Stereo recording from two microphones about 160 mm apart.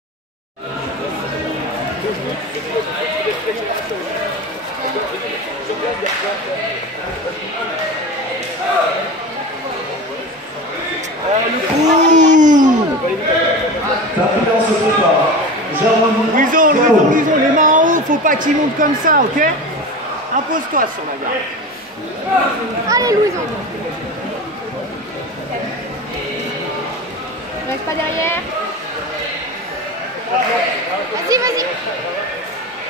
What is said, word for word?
Ça se prépare. Louison, Louison, Louison, les mains en haut, faut pas qu'ils montent comme ça, ok? Impose-toi sur la garde. Allez, Louison. Reste pas derrière. Vas-y, vas-y.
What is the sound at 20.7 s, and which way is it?
Speech, 60° right (ahead or behind).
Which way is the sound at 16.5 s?
55° right (ahead or behind).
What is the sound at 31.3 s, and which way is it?
Speech, 20° right (ahead or behind).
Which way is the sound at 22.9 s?
20° right (ahead or behind).